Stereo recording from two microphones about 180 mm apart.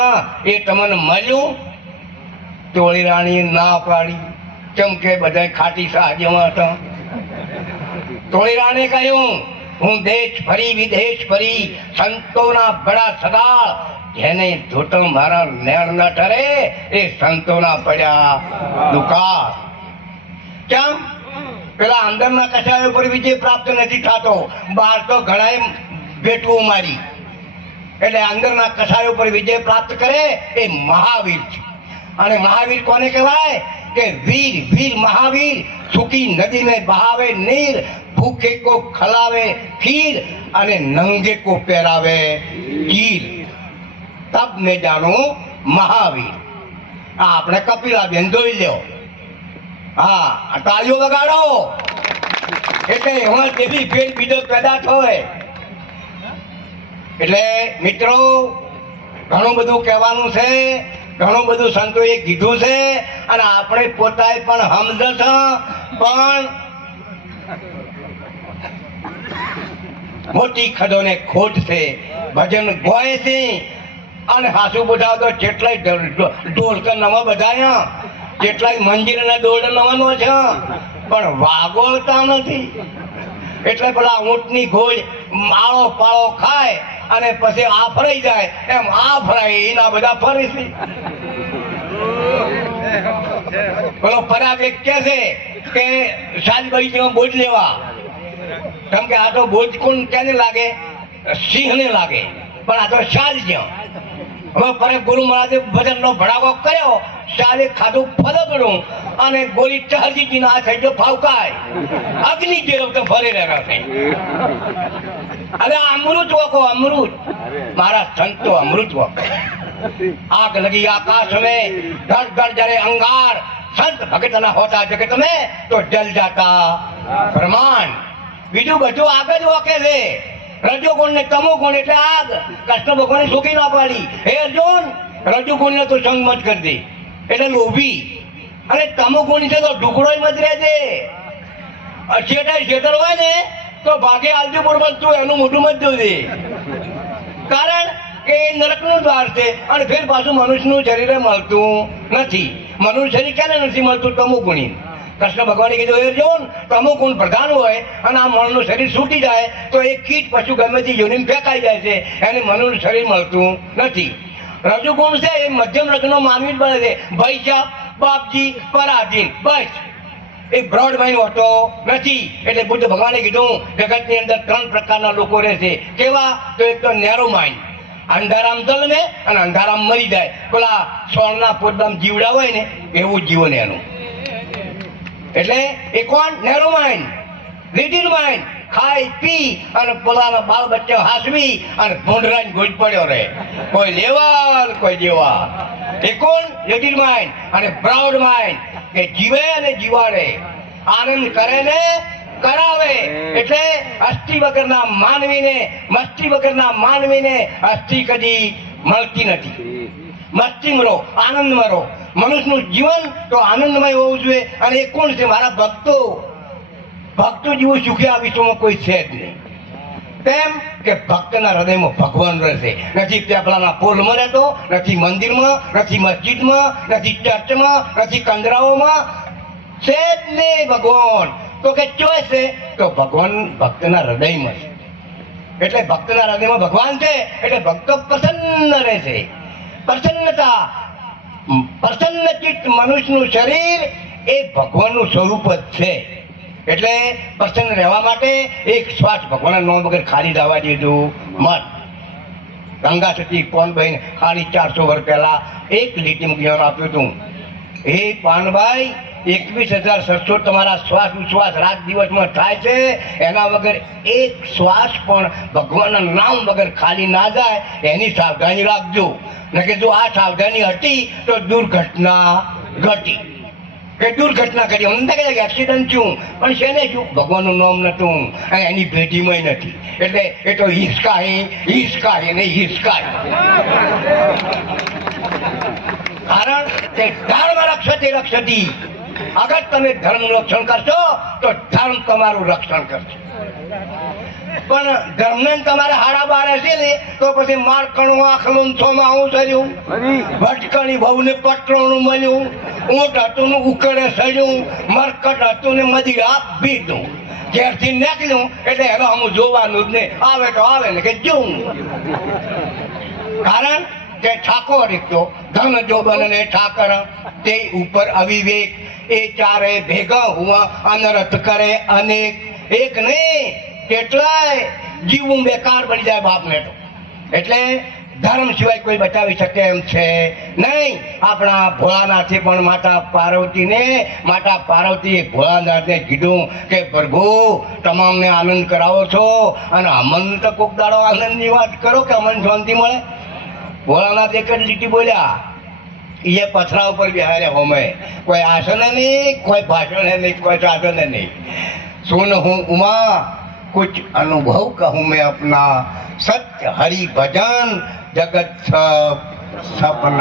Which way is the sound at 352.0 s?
60° right (ahead or behind).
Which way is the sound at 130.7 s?
70° right (ahead or behind).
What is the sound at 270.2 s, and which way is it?
A man's voice, 65° right (ahead or behind).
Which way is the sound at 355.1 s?
55° right (ahead or behind).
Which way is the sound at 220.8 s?
65° right (ahead or behind).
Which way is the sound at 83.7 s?
65° right (ahead or behind).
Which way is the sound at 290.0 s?
65° right (ahead or behind).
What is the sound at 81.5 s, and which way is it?
A man's voice, 65° right (ahead or behind).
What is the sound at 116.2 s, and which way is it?
A man's voice, 70° right (ahead or behind).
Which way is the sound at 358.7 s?
55° right (ahead or behind).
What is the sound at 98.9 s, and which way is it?
A man's voice, 65° right (ahead or behind).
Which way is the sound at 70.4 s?
70° right (ahead or behind).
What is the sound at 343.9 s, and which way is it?
A man's voice, 65° right (ahead or behind).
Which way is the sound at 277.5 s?
40° left (ahead or behind).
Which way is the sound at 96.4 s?
70° right (ahead or behind).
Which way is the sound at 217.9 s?
65° right (ahead or behind).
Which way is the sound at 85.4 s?
65° right (ahead or behind).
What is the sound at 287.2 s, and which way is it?
A man's voice, 65° right (ahead or behind).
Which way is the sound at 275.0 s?
65° right (ahead or behind).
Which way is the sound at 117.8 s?
70° right (ahead or behind).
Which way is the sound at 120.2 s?
70° right (ahead or behind).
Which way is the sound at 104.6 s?
70° right (ahead or behind).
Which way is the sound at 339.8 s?
65° right (ahead or behind).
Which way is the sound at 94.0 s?
65° right (ahead or behind).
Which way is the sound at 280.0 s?
65° right (ahead or behind).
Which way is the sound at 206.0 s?
65° right (ahead or behind).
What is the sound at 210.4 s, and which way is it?
A man's voice, 65° right (ahead or behind).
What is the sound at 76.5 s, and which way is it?
A man's voice, 70° right (ahead or behind).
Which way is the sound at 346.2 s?
65° right (ahead or behind).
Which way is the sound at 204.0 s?
65° right (ahead or behind).